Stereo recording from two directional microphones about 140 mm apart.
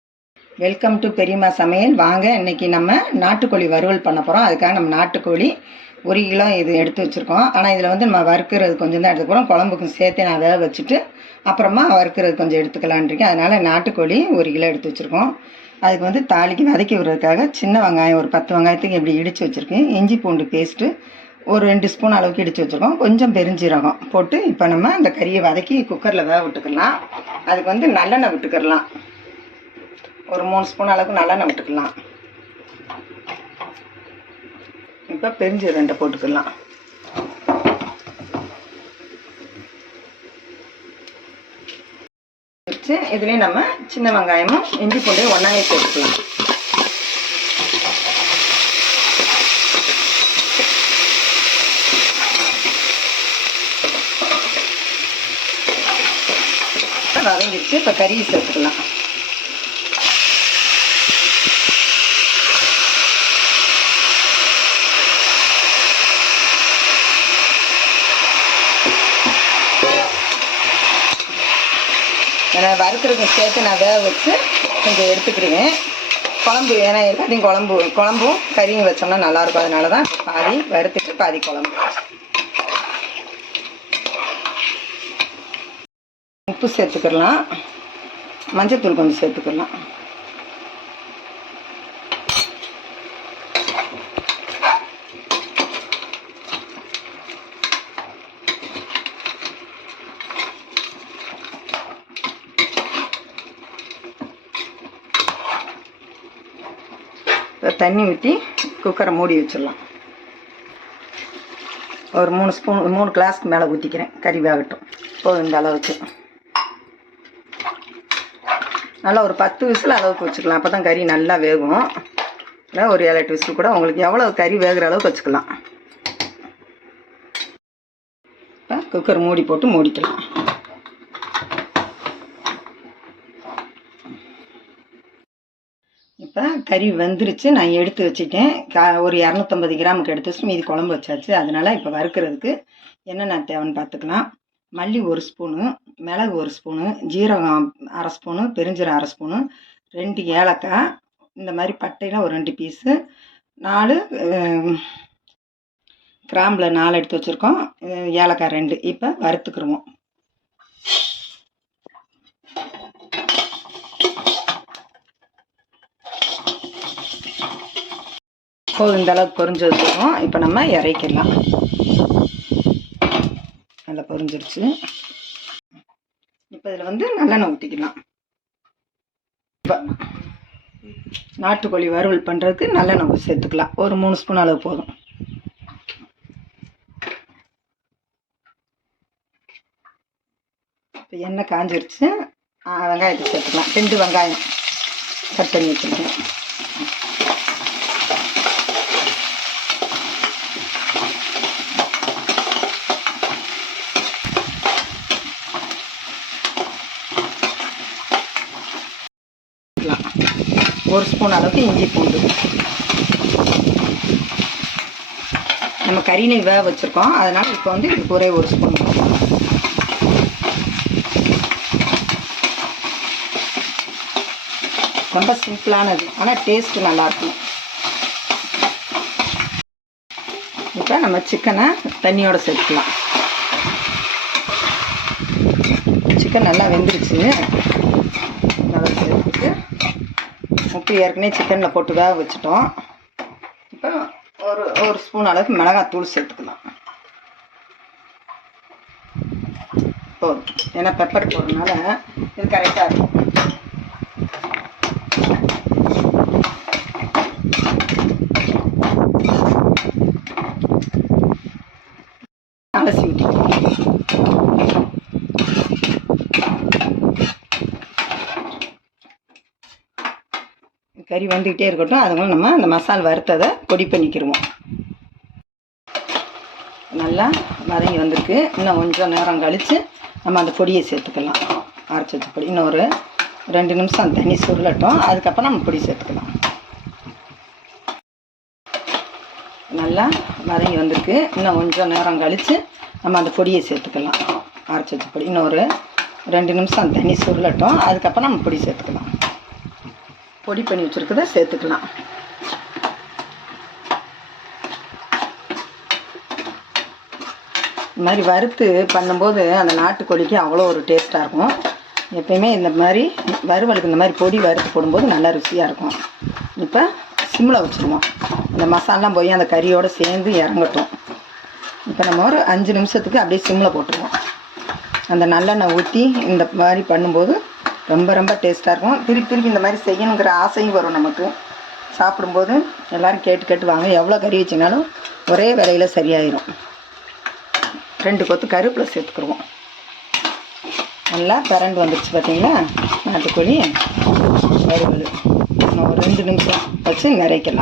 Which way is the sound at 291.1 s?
40° right (ahead or behind).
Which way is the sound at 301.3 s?
35° right (ahead or behind).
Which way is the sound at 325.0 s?
60° right (ahead or behind).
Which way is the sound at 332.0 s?
45° right (ahead or behind).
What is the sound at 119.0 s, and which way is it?
Speech, 30° right (ahead or behind).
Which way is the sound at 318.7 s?
55° right (ahead or behind).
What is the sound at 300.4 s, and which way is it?
Speech, 30° right (ahead or behind).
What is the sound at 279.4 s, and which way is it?
Speech, 50° right (ahead or behind).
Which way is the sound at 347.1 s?
55° right (ahead or behind).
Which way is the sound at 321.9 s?
60° right (ahead or behind).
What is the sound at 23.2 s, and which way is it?
Speech, 60° right (ahead or behind).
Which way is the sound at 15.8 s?
60° right (ahead or behind).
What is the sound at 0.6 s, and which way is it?
Speech, 65° right (ahead or behind).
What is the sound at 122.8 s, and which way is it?
Speech, 25° right (ahead or behind).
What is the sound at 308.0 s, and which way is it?
Speech, 45° right (ahead or behind).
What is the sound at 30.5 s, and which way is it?
Speech, 45° right (ahead or behind).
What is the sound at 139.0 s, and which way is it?
Speech, 45° right (ahead or behind).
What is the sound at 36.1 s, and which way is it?
Speech, 45° right (ahead or behind).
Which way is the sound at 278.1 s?
40° right (ahead or behind).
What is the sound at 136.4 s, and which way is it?
Speech, 50° right (ahead or behind).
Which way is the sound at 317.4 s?
55° right (ahead or behind).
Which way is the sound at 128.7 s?
50° right (ahead or behind).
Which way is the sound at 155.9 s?
50° right (ahead or behind).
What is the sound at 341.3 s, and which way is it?
Speech, 40° right (ahead or behind).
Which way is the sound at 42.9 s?
45° right (ahead or behind).